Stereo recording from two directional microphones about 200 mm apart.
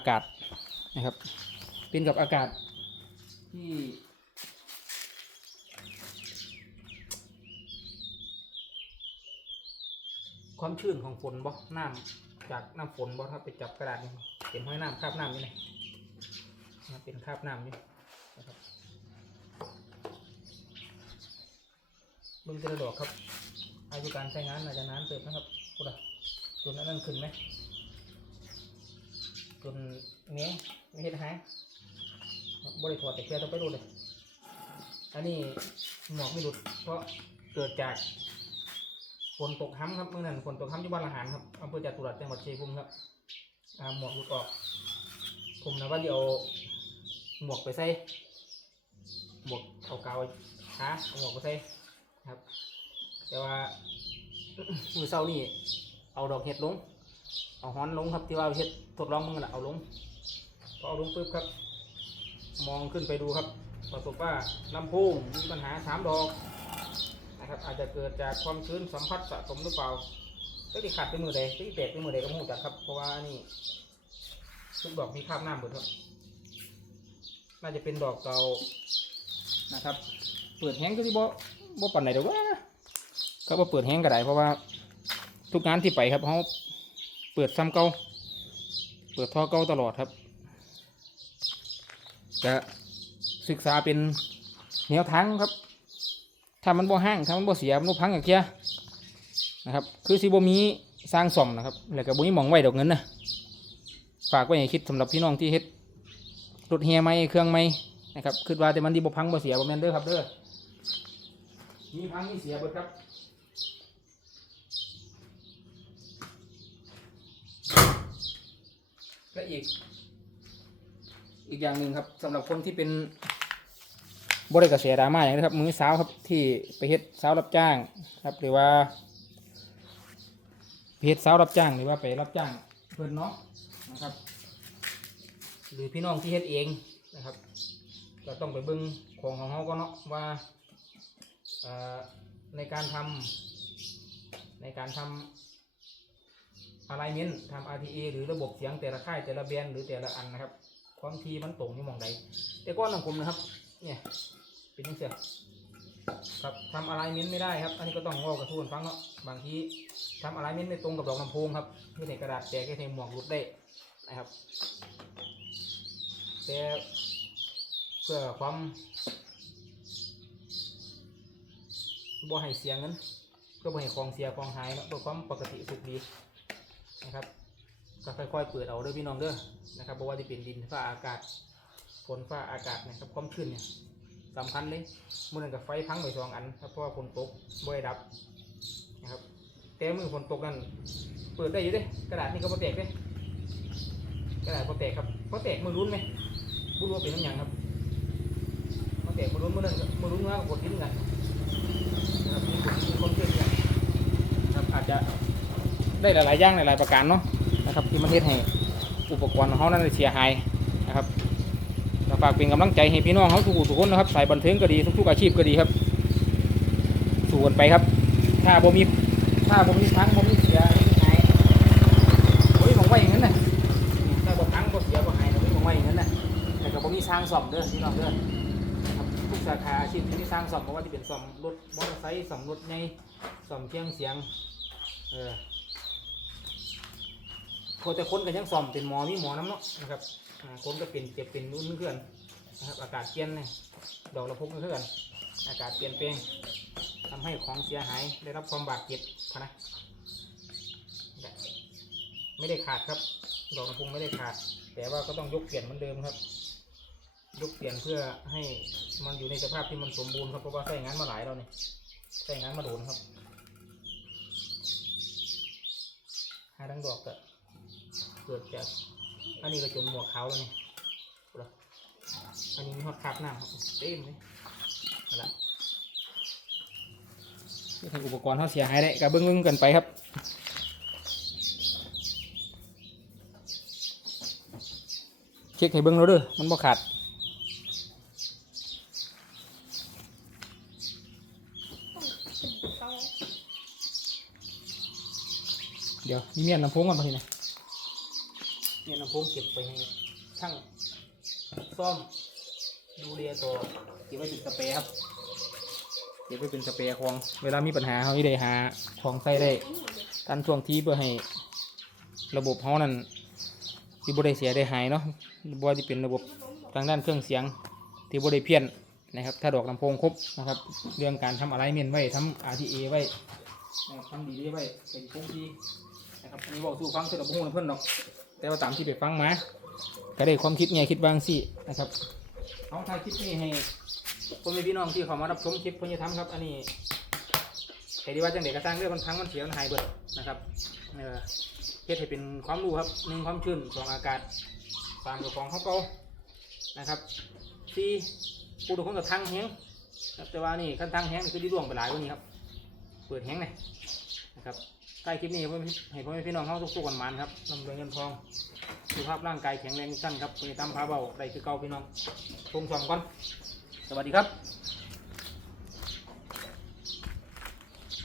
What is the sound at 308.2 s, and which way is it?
Speech, 35° left (ahead or behind).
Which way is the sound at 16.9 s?
5° left (ahead or behind).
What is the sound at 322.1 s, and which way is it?
Speech, 40° left (ahead or behind).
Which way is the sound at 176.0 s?
Centre (ahead or behind).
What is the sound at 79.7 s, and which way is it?
Speech, 20° left (ahead or behind).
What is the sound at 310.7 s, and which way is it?
Speech, 25° left (ahead or behind).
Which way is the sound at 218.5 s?
45° left (ahead or behind).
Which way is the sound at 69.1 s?
10° left (ahead or behind).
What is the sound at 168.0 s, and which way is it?
Speech, 10° left (ahead or behind).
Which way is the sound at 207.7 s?
15° left (ahead or behind).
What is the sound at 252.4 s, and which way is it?
Speech, 15° left (ahead or behind).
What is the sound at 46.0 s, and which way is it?
A man's voice, 10° left (ahead or behind).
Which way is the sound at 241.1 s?
10° left (ahead or behind).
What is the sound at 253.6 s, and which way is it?
Speech, 10° left (ahead or behind).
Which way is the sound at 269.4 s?
15° left (ahead or behind).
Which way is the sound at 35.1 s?
15° left (ahead or behind).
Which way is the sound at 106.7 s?
5° left (ahead or behind).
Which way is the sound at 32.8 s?
15° left (ahead or behind).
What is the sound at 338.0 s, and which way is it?
Speech, 10° left (ahead or behind).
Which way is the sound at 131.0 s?
35° left (ahead or behind).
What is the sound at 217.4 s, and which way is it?
Speech, 5° left (ahead or behind).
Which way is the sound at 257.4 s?
10° left (ahead or behind).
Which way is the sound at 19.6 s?
Centre (ahead or behind).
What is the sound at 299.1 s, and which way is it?
Speech, centre (ahead or behind).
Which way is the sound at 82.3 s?
50° left (ahead or behind).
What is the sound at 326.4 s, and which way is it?
Speech, 10° left (ahead or behind).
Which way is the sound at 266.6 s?
10° left (ahead or behind).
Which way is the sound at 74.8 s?
10° left (ahead or behind).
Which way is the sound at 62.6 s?
10° left (ahead or behind).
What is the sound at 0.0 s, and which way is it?
Bird, 5° left (ahead or behind).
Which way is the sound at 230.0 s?
15° left (ahead or behind).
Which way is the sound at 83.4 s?
30° left (ahead or behind).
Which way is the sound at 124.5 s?
15° left (ahead or behind).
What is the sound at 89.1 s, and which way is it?
Speech, centre (ahead or behind).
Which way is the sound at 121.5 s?
15° left (ahead or behind).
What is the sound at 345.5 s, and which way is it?
Speech, 15° left (ahead or behind).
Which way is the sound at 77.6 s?
10° left (ahead or behind).